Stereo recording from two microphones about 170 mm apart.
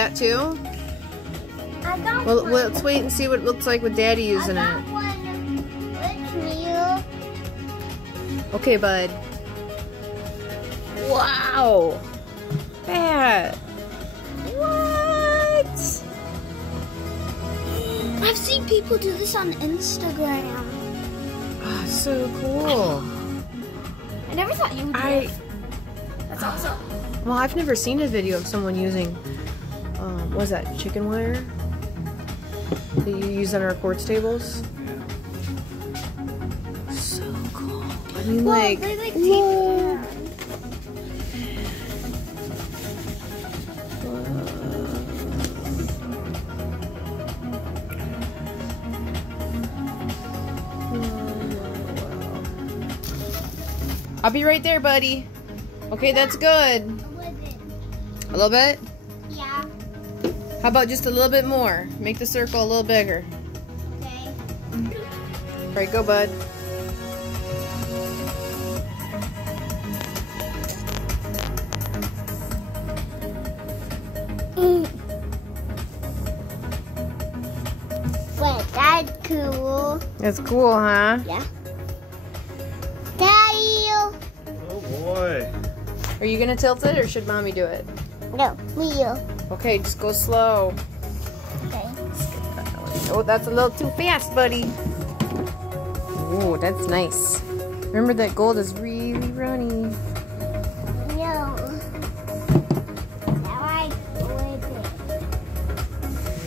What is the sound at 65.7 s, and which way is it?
Speech, 15° left (ahead or behind).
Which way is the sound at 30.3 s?
5° left (ahead or behind).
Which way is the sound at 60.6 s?
35° left (ahead or behind).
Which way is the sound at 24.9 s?
5° right (ahead or behind).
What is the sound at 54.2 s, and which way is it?
Speech, 20° left (ahead or behind).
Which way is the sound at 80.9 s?
Centre (ahead or behind).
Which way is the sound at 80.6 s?
15° left (ahead or behind).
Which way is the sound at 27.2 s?
5° right (ahead or behind).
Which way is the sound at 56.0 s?
30° left (ahead or behind).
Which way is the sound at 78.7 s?
10° right (ahead or behind).